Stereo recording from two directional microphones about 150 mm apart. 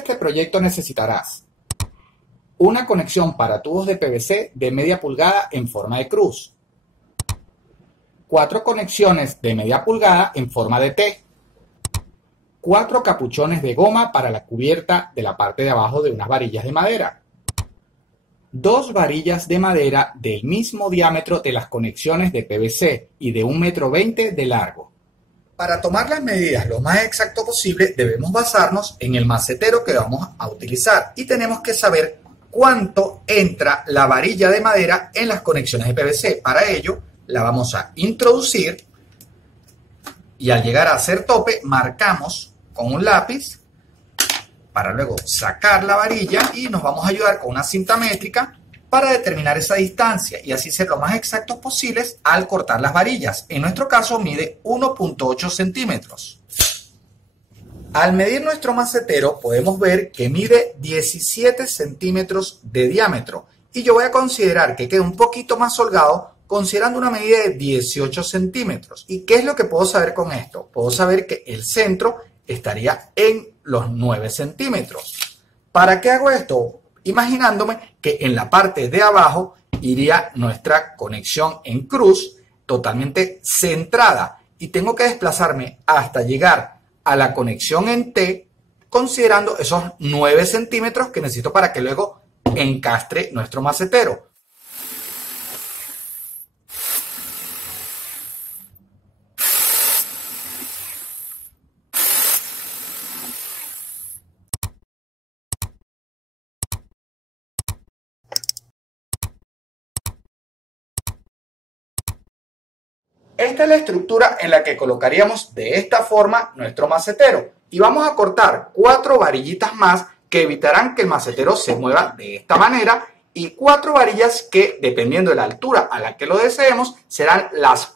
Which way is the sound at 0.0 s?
50° left (ahead or behind).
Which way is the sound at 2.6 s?
45° left (ahead or behind).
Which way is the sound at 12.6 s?
45° left (ahead or behind).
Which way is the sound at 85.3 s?
20° right (ahead or behind).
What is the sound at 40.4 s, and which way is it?
Speech, centre (ahead or behind).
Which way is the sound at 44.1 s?
Centre (ahead or behind).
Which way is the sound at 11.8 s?
Centre (ahead or behind).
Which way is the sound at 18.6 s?
45° left (ahead or behind).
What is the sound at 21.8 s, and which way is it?
Speech, 45° left (ahead or behind).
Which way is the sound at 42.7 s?
Centre (ahead or behind).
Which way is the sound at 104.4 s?
Centre (ahead or behind).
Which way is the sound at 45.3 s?
Centre (ahead or behind).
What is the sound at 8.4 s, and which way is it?
Speech, 55° left (ahead or behind).